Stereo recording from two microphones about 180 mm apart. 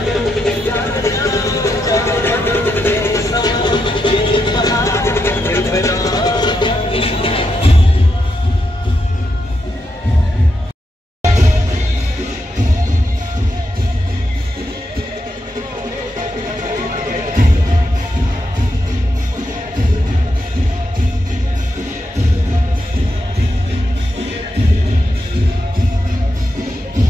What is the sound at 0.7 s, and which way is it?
Music, 15° left (ahead or behind).